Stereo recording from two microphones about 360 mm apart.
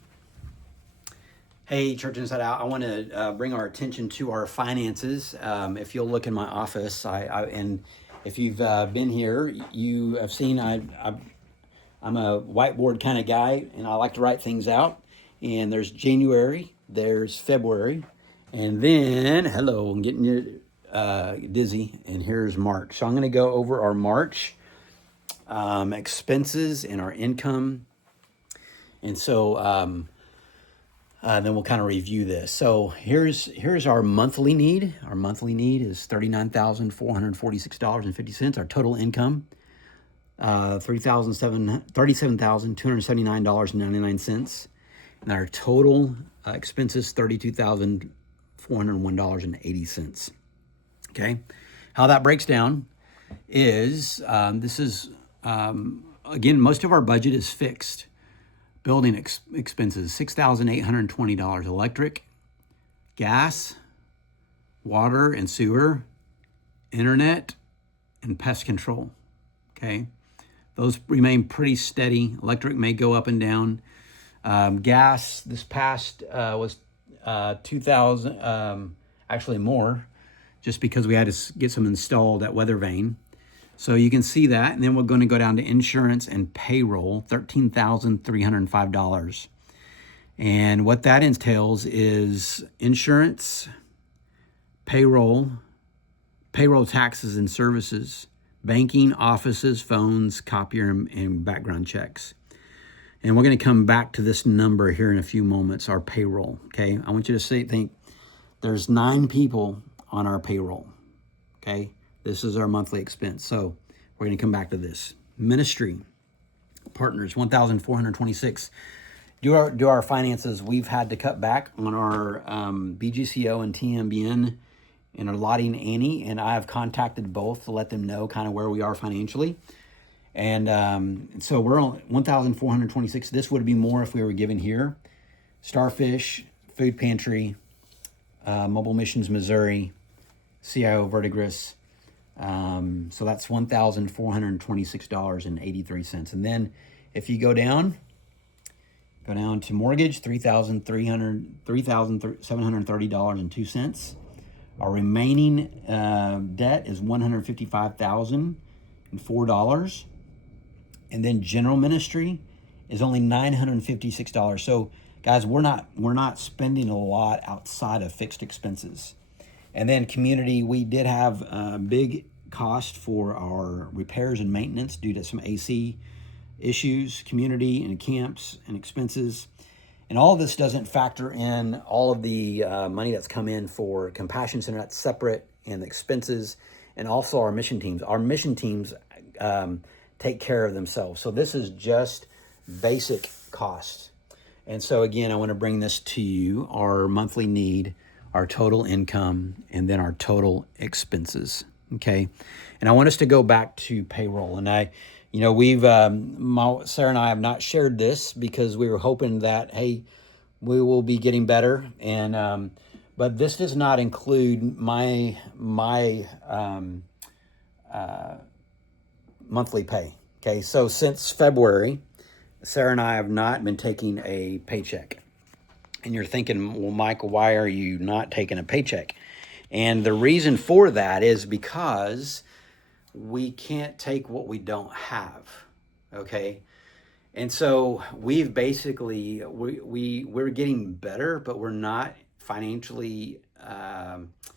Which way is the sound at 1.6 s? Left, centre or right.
Centre.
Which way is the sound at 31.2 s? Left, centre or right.
Left.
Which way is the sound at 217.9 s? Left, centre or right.
Centre.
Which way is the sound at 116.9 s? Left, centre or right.
Left.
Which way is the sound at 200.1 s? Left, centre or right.
Left.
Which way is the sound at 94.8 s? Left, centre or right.
Left.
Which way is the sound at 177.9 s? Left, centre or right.
Centre.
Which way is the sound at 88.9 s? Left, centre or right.
Left.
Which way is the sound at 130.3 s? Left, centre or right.
Centre.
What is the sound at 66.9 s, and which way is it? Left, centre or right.
Speech, left.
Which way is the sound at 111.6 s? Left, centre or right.
Centre.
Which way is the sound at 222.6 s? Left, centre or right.
Centre.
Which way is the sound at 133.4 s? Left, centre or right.
Left.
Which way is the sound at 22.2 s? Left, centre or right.
Centre.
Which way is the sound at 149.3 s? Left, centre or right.
Centre.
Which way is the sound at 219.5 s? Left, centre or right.
Centre.